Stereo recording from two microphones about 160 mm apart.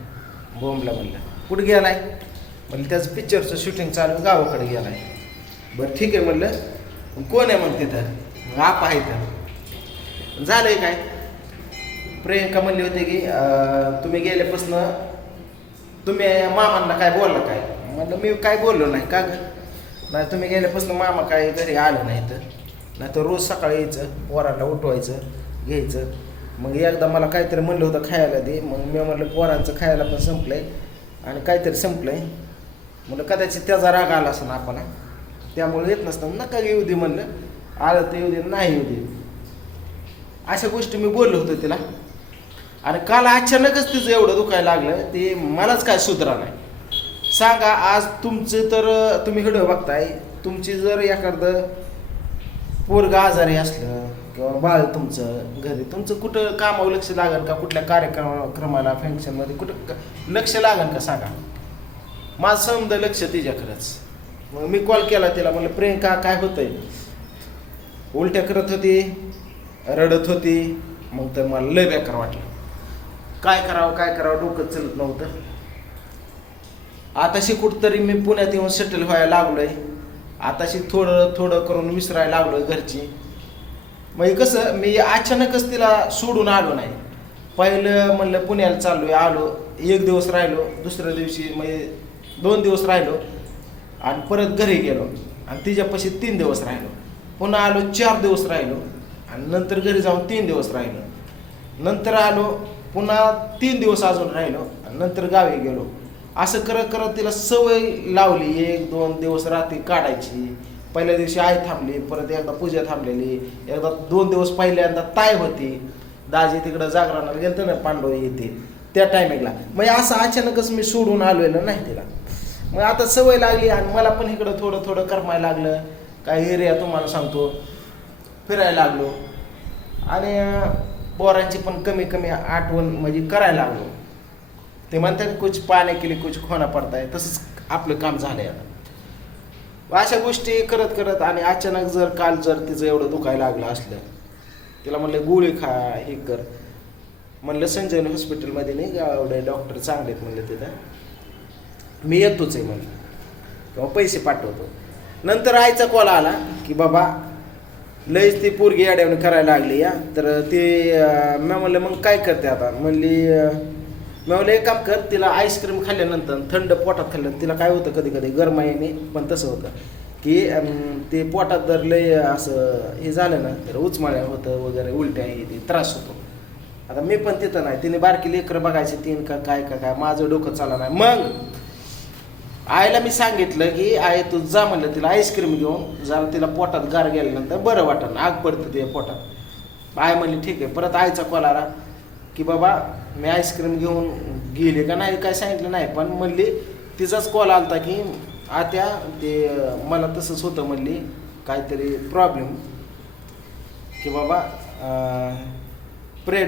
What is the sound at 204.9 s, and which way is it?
A man's voice, 5° left (ahead or behind).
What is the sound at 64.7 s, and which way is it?
A woman's voice, 10° left (ahead or behind).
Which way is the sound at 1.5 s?
10° left (ahead or behind).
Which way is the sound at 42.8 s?
5° left (ahead or behind).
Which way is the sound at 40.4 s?
10° left (ahead or behind).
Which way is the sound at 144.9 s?
5° left (ahead or behind).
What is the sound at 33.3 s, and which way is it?
A man's voice, 10° left (ahead or behind).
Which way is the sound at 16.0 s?
10° left (ahead or behind).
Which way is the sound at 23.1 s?
10° left (ahead or behind).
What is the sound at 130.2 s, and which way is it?
A man's voice, 5° left (ahead or behind).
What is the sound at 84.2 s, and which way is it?
A man's voice, 5° left (ahead or behind).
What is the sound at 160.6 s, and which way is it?
Speech, 15° left (ahead or behind).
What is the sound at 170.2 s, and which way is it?
Speech, 15° left (ahead or behind).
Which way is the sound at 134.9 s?
5° left (ahead or behind).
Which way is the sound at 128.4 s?
20° right (ahead or behind).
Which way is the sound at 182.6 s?
5° left (ahead or behind).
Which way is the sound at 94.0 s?
5° left (ahead or behind).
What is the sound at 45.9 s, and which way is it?
A woman's voice, 5° left (ahead or behind).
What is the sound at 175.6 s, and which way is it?
Speech, 5° left (ahead or behind).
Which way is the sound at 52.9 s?
5° left (ahead or behind).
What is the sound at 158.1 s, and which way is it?
A man's voice, 10° left (ahead or behind).